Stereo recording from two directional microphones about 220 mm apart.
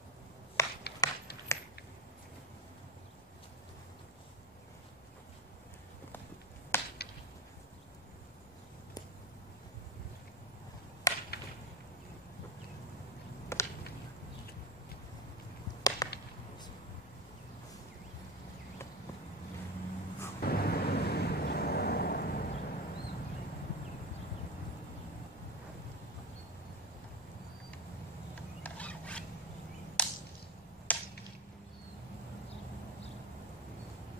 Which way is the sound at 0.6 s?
15° left (ahead or behind).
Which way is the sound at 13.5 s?
10° left (ahead or behind).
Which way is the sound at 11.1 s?
15° left (ahead or behind).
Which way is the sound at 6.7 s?
10° left (ahead or behind).